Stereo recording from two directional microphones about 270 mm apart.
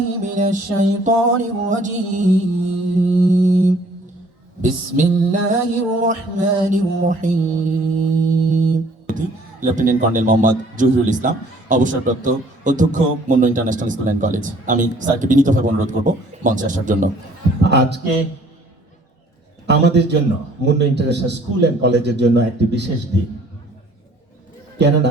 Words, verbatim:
من الشيطان الرجيم بسم الله الرحمن الرحيم lieutenant colonel Mohammad Zahirul ইসলাম অবসরপ্রাপ্ত অধ্যক্ষ Munna international school and college. আমি স্যারকে বিনীতভাবে অনুরোধ করব মঞ্চে আসার জন্য। আজকে আমাদের জন্য মুন্না ইন্টারন্যাশনাল স্কুল অ্যান্ড কলেজের জন্য একটি বিশেষ দিন, কেননা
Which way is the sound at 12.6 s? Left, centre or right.
Right.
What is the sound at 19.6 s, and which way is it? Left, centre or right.
A man's voice, right.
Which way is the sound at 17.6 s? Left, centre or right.
Right.